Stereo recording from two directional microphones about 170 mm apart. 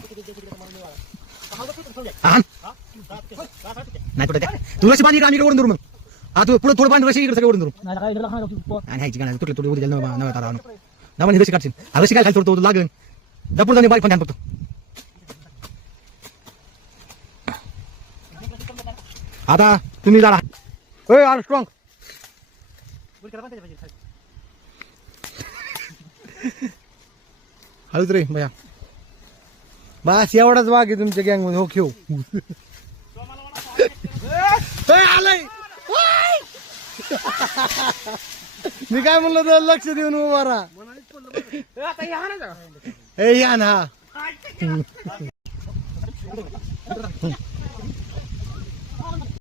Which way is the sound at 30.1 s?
30° right (ahead or behind).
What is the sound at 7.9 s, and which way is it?
Speech, 30° left (ahead or behind).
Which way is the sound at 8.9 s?
60° right (ahead or behind).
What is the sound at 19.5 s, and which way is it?
Speech, 45° right (ahead or behind).